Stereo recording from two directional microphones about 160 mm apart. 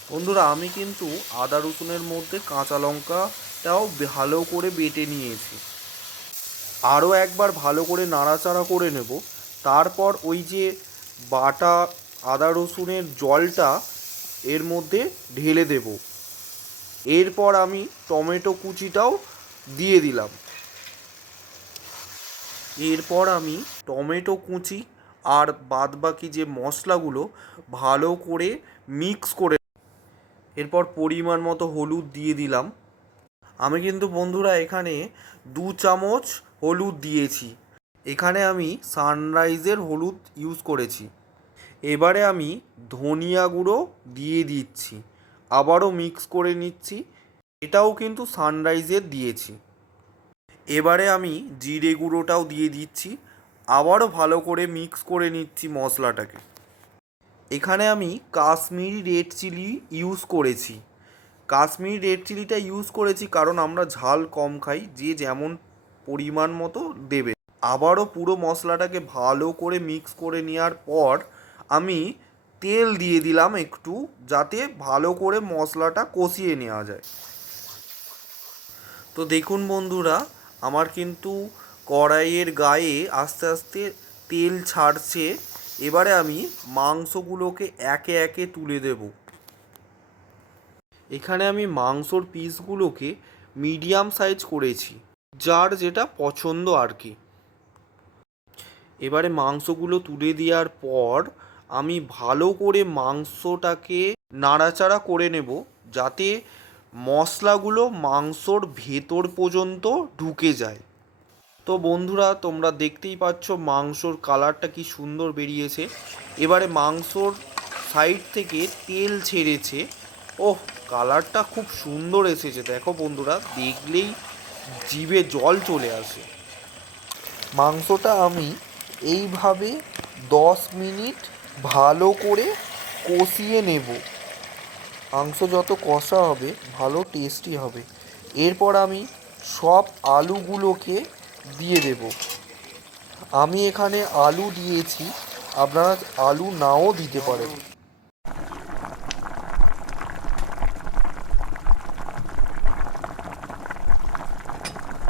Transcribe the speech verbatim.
বন্ধুরা আমি কিন্তু আদা রসুনের মধ্যে কাঁচা লঙ্কাটাও ভালো করে বেটে নিয়েছি। আরও একবার ভালো করে নাড়াচাড়া করে নেব। তারপর ওই যে বাটা আদা রসুনের জলটা এর মধ্যে ঢেলে দেব। এরপর আমি টমেটো কুচিটাও দিয়ে দিলাম। এরপর আমি টমেটো কুচি আর বাদবাকি যে মশলাগুলো ভালো করে মিক্স করে এরপর পরিমাণ মতো হলুদ দিয়ে দিলাম। আমি কিন্তু বন্ধুরা এখানে দু চামচ হলুদ দিয়েছি। এখানে আমি সানরাইজের হলুদ ইউজ করেছি। এবারে আমি ধনিয়া গুঁড়ো দিয়ে দিচ্ছি, আবারও মিক্স করে নিচ্ছি। এটাও কিন্তু সানরাইজের দিয়েছি। এবারে আমি জিরে গুঁড়োটাও দিয়ে দিচ্ছি, আবারও ভালো করে মিক্স করে নিচ্ছি মশলাটাকে। এখানে আমি কাশ্মীরি রেড চিলি ইউজ করেছি। কাশ্মীরি রেড চিলিটা ইউজ করেছি কারণ আমরা ঝাল কম খাই, যে যেমন পরিমাণ মতো দেবে। আবারও পুরো মশলাটাকে ভালো করে মিক্স করে নেওয়ার পর আমি তেল দিয়ে দিলাম একটু, যাতে ভালো করে মশলাটা কষিয়ে নেওয়া যায়। তো দেখুন বন্ধুরা আমার কিন্তু কড়াইয়ের গায়ে আস্তে আস্তে তেল ছাড়ছে। এবারে আমি মাংসগুলোকে একে একে তুলে দেব। এখানে আমি মাংসর পিসগুলোকে মিডিয়াম সাইজ করেছি, যার যেটা পছন্দ আর কি। এবারে মাংসগুলো তুলে দেওয়ার পর আমি ভালো করে মাংসটাকে নাড়াচাড়া করে নেব, যাতে মশলাগুলো মাংসর ভেতর পর্যন্ত ঢুকে যায়। তো বন্ধুরা তোমরা দেখতেই পাচ্ছ মাংসর কালারটা কি সুন্দর বেরিয়েছে। এবারে মাংসর সাইড থেকে তেল ছেড়েছে। ওহ, কালারটা খুব সুন্দর এসেছে। দেখো বন্ধুরা, দেখলেই জিভে জল চলে আসে। মাংসটা আমি এইভাবে দশ মিনিট ভালো করে কষিয়ে নেব। মাংস যত কষা হবে ভালো টেস্টি হবে। এরপর আমি সব আলুগুলোকে দিয়ে দেব। আমি এখানে আলু দিয়েছি, আপনারা আলু নাও দিতে পারেন।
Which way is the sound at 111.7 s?
25° right (ahead or behind).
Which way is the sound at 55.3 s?
25° right (ahead or behind).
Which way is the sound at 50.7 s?
20° right (ahead or behind).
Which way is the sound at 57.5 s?
20° right (ahead or behind).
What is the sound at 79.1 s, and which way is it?
Speech, 10° right (ahead or behind).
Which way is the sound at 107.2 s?
15° right (ahead or behind).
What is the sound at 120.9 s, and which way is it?
Speech, 30° right (ahead or behind).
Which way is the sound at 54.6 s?
15° right (ahead or behind).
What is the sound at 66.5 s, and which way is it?
Speech, 15° right (ahead or behind).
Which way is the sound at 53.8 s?
25° right (ahead or behind).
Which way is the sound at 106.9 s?
5° right (ahead or behind).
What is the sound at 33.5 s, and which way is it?
A man's voice, 25° right (ahead or behind).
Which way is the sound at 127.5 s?
20° right (ahead or behind).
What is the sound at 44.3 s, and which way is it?
Speech, 20° right (ahead or behind).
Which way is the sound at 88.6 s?
30° right (ahead or behind).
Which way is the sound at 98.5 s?
15° right (ahead or behind).